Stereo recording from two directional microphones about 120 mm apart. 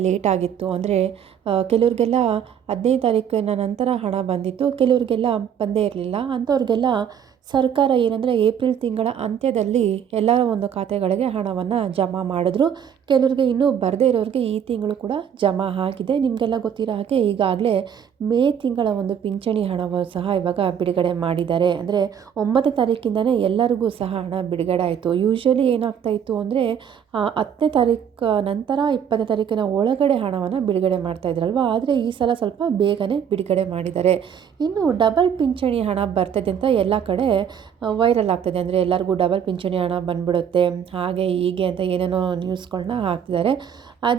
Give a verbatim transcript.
Late ಆಗಿತ್ತು. ಅಂದರೆ ಕೆಲವ್ರಿಗೆಲ್ಲ ಹದಿನೈದು ತಾರೀಕಿನ ನಂತರ ಹಣ ಬಂದಿತ್ತು, ಕೆಲವ್ರಿಗೆಲ್ಲ ಬಂದೇ ಇರಲಿಲ್ಲ. ಅಂಥವ್ರಿಗೆಲ್ಲ ಸರ್ಕಾರ ಏನಂದರೆ ಏಪ್ರಿಲ್ ತಿಂಗಳ ಅಂತ್ಯದಲ್ಲಿ ಎಲ್ಲರ ಒಂದು ಖಾತೆಗಳಿಗೆ ಹಣವನ್ನು ಜಮಾ ಮಾಡಿದ್ರು. ಕೆಲವರಿಗೆ ಇನ್ನೂ ಬರದೇ ಇರೋರಿಗೆ ಈ ತಿಂಗಳು ಕೂಡ ಜಮಾ ಆಗಿದೆ. ನಿಮಗೆಲ್ಲ ಗೊತ್ತಿರೋ ಹಾಗೆ ಈಗಾಗಲೇ ಮೇ ತಿಂಗಳ ಒಂದು ಪಿಂಚಣಿ ಹಣವನ್ನು ಸಹ ಇವಾಗ ಬಿಡುಗಡೆ ಮಾಡಿದ್ದಾರೆ. ಅಂದರೆ ಒಂಬತ್ತು ತಾರೀಕಿಂದನೇ ಎಲ್ಲರಿಗೂ ಸಹ ಹಣ ಬಿಡುಗಡೆ ಆಯಿತು. ಯೂಶ್ವಲಿ ಏನಾಗ್ತಾಯಿತ್ತು ಅಂದರೆ ಹತ್ತನೇ ತಾರೀಕು ನಂತರ ಇಪ್ಪತ್ತನೇ ತಾರೀಕಿನ ಒಳಗಡೆ ಹಣವನ್ನು ಬಿಡುಗಡೆ ಮಾಡ್ತಾಯಿದ್ರಲ್ವ, ಆದರೆ ಈ ಸಲ ಸ್ವಲ್ಪ ಬೇಗನೆ ಬಿಡುಗಡೆ ಮಾಡಿದ್ದಾರೆ. ಇನ್ನು ಡಬಲ್ ಪಿಂಚಣಿ ಹಣ ಬರ್ತದೆ ಅಂತ ಎಲ್ಲ ಕಡೆ ವೈರಲ್ ಆಗ್ತದೆ. ಅಂದರೆ ಎಲ್ಲರಿಗೂ ಡಬಲ್ ಪಿಂಚಣಿ ಹಣ ಬಂದ್ಬಿಡುತ್ತೆ ಹಾಗೆ ಹೀಗೆ ಅಂತ ಏನೇನೋ ನ್ಯೂಸ್ಗಳನ್ನ ಹಾಕ್ತಿದ್ದಾರೆ. ಅದು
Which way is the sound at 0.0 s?
70° right (ahead or behind).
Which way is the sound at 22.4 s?
45° right (ahead or behind).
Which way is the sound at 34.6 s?
35° right (ahead or behind).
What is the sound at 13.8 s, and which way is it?
Speech, 60° right (ahead or behind).